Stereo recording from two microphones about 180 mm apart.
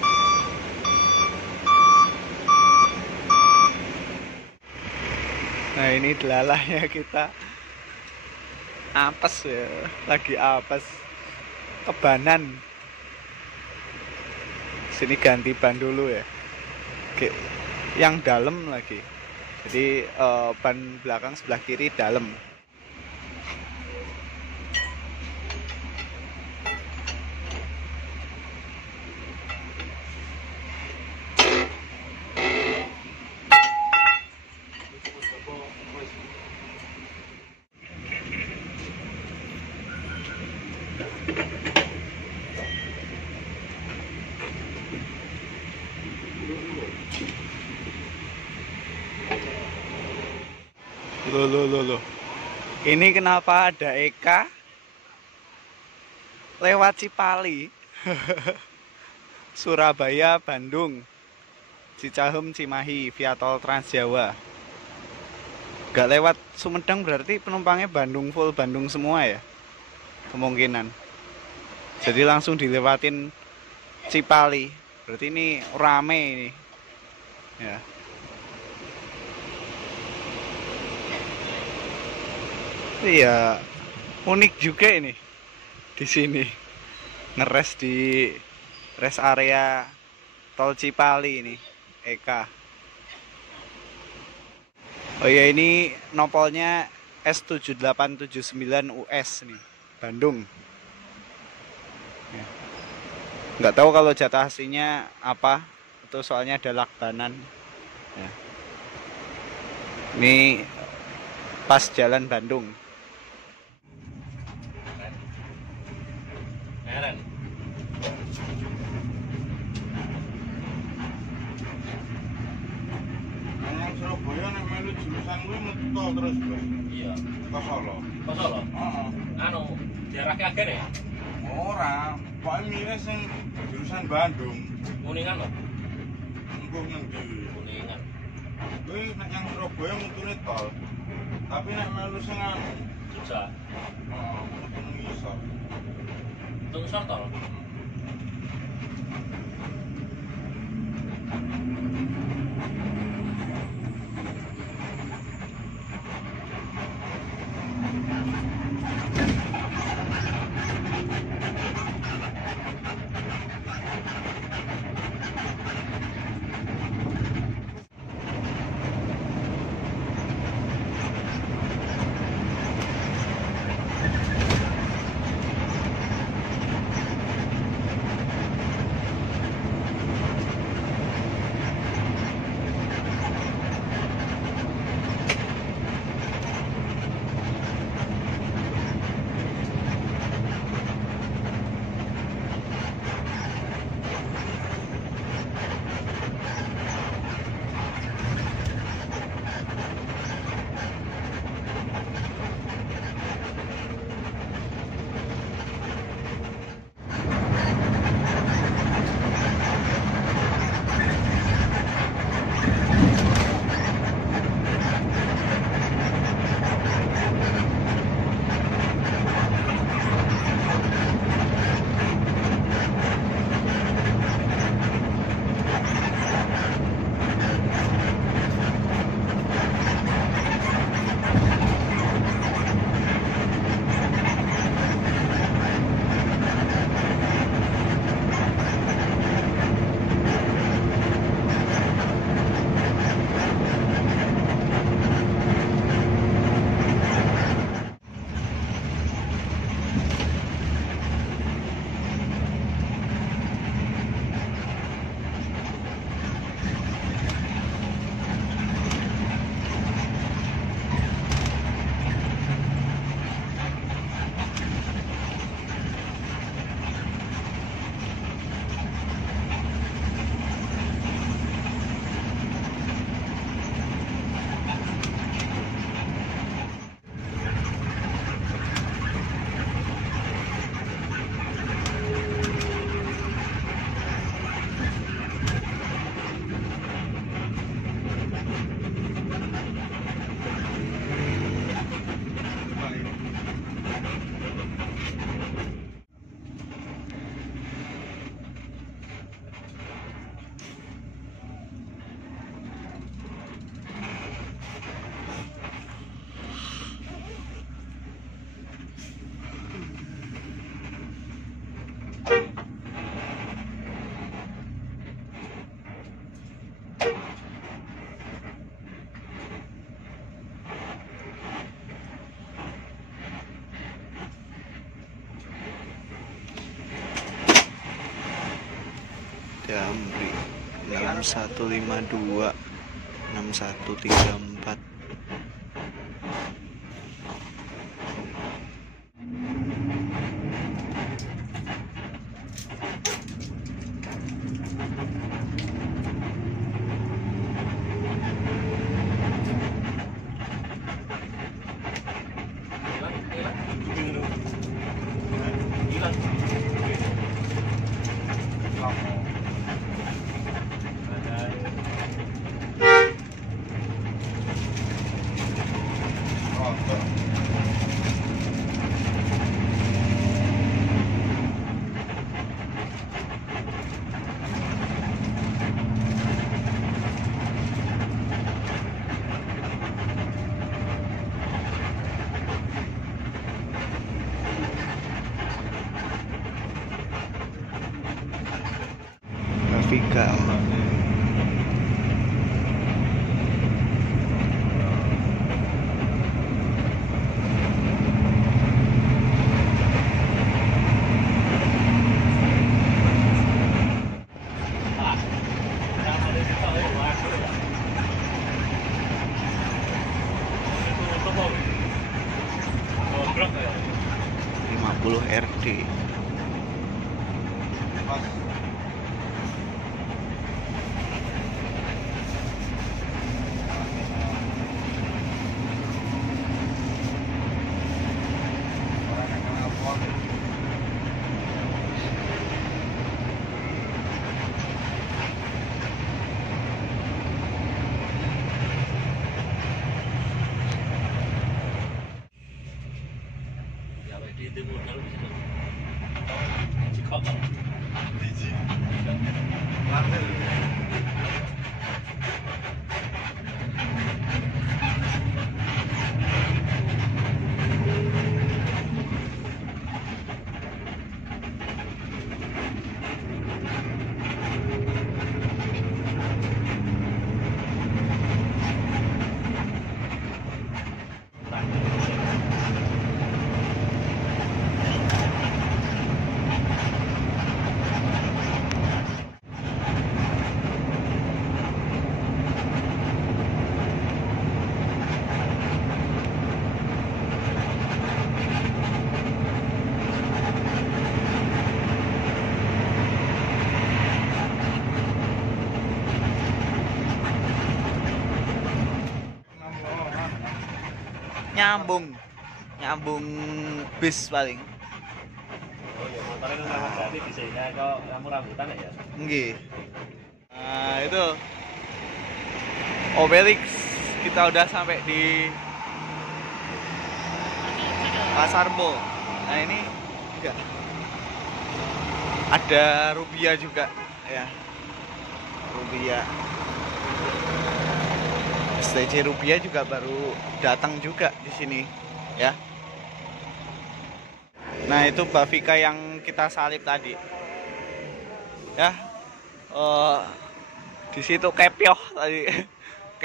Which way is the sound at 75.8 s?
35° right (ahead or behind).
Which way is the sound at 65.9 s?
30° right (ahead or behind).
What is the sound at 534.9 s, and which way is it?
Speech, 25° right (ahead or behind).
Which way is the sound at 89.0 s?
35° right (ahead or behind).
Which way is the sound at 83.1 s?
35° right (ahead or behind).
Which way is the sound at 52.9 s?
15° right (ahead or behind).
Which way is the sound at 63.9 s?
25° right (ahead or behind).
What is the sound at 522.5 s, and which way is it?
A man's voice, 5° right (ahead or behind).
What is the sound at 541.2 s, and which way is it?
A man's voice, 10° right (ahead or behind).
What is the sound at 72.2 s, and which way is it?
Speech, 25° right (ahead or behind).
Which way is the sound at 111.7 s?
30° right (ahead or behind).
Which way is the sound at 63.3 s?
35° right (ahead or behind).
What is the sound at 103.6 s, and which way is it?
Speech, 30° right (ahead or behind).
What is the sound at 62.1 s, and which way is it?
Speech, 30° right (ahead or behind).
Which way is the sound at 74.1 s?
30° right (ahead or behind).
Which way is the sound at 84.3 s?
20° right (ahead or behind).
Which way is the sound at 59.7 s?
30° right (ahead or behind).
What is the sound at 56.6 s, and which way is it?
Speech, 25° right (ahead or behind).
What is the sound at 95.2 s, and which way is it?
Speech, 30° right (ahead or behind).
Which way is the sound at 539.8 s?
35° right (ahead or behind).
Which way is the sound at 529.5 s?
10° right (ahead or behind).